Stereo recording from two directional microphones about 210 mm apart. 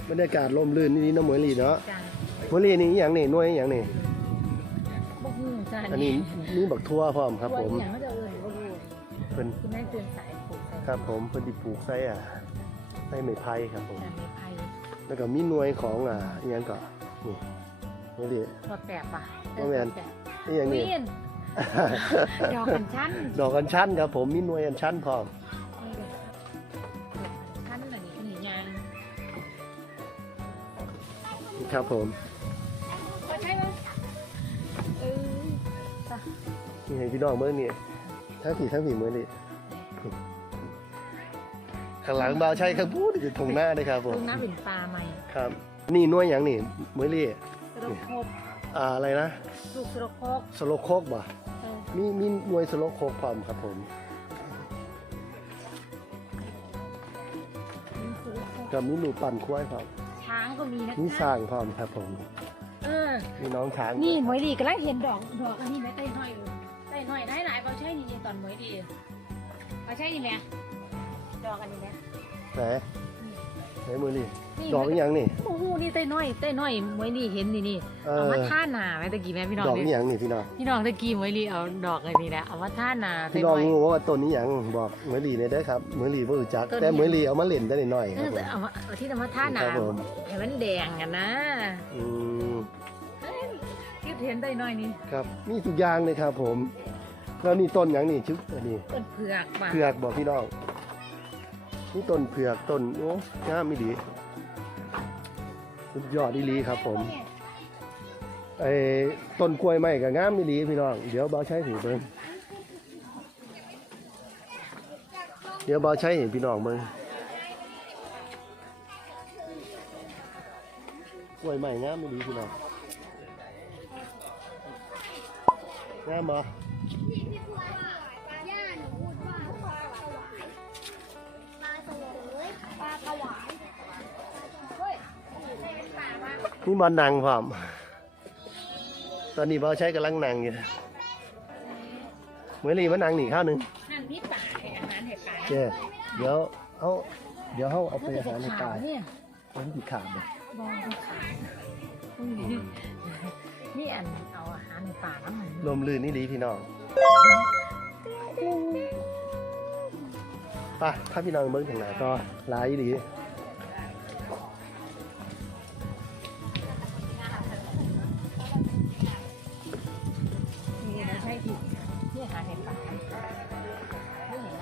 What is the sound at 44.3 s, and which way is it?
Speech, 15° left (ahead or behind).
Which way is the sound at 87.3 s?
15° right (ahead or behind).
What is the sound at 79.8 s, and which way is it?
Speech, 20° right (ahead or behind).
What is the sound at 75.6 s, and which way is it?
Speech, 10° left (ahead or behind).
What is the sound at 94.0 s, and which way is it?
Speech, 5° left (ahead or behind).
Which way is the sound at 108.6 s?
5° left (ahead or behind).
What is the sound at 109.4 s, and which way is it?
Speech, 10° left (ahead or behind).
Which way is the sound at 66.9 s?
55° left (ahead or behind).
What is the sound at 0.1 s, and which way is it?
Speech, 45° left (ahead or behind).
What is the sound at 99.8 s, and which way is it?
Speech, 10° right (ahead or behind).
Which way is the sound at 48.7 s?
Centre (ahead or behind).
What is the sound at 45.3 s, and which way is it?
Speech, centre (ahead or behind).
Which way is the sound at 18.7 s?
5° right (ahead or behind).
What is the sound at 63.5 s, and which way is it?
Speech, 10° right (ahead or behind).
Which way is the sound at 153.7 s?
10° left (ahead or behind).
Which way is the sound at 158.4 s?
Centre (ahead or behind).